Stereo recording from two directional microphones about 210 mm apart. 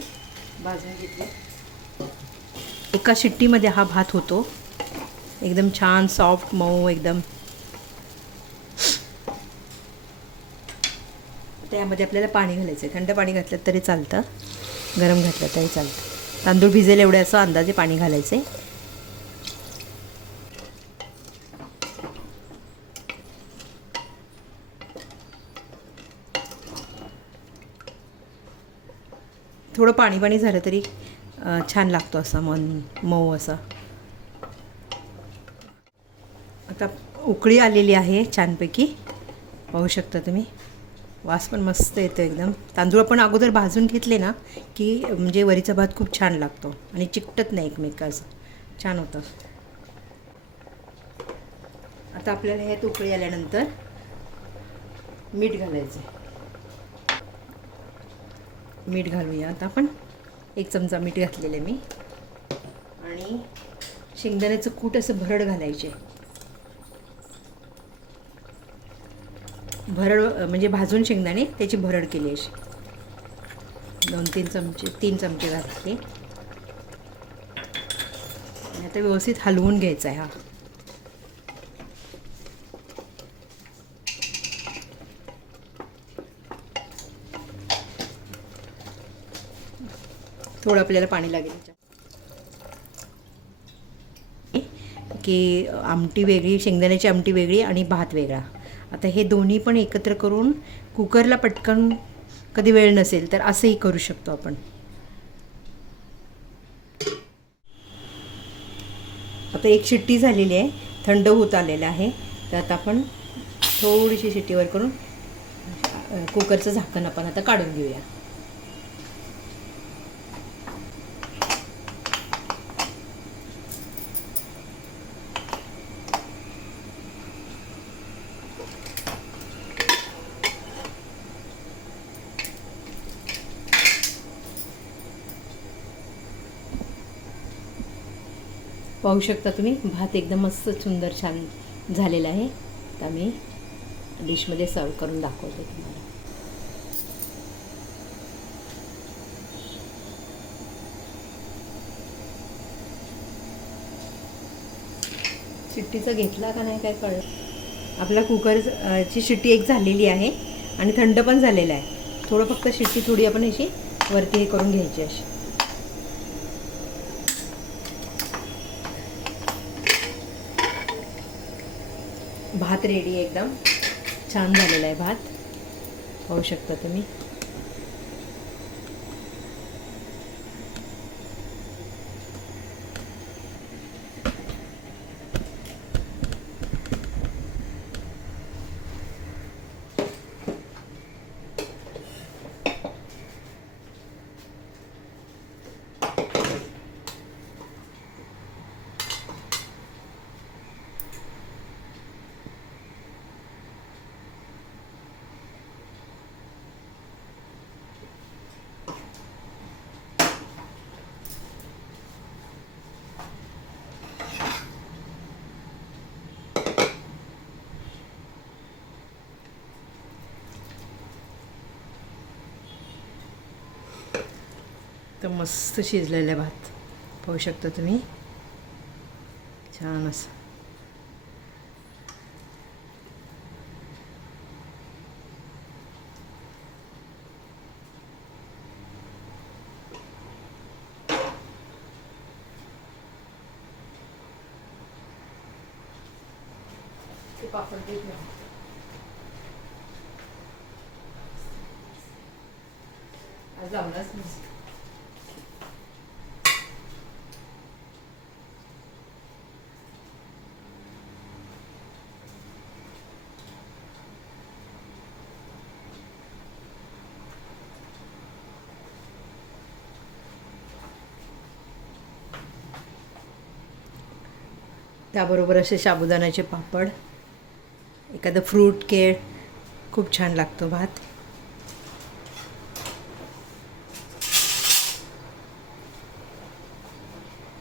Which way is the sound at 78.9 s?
55° right (ahead or behind).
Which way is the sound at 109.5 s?
25° right (ahead or behind).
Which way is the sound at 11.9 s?
50° right (ahead or behind).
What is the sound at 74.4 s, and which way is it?
Speech, 55° right (ahead or behind).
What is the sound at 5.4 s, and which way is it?
Speech, 55° right (ahead or behind).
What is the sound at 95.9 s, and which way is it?
Speech, 55° right (ahead or behind).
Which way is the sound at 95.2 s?
55° right (ahead or behind).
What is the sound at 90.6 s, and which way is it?
Speech, 55° right (ahead or behind).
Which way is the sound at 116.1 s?
35° right (ahead or behind).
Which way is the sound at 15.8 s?
55° right (ahead or behind).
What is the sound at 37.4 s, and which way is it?
A woman's voice, 55° right (ahead or behind).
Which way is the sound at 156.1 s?
30° left (ahead or behind).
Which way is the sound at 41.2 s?
55° right (ahead or behind).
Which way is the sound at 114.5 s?
30° right (ahead or behind).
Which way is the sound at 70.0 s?
50° right (ahead or behind).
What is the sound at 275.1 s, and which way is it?
A woman's voice, 50° right (ahead or behind).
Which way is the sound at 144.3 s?
25° left (ahead or behind).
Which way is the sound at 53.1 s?
55° right (ahead or behind).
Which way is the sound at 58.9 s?
50° right (ahead or behind).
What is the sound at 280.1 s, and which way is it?
Speech, 55° right (ahead or behind).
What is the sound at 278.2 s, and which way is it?
Speech, 55° right (ahead or behind).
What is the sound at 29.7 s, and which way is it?
A woman's voice, 55° right (ahead or behind).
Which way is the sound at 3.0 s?
55° right (ahead or behind).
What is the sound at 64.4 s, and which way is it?
Speech, 45° right (ahead or behind).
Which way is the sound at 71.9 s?
50° right (ahead or behind).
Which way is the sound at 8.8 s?
50° right (ahead or behind).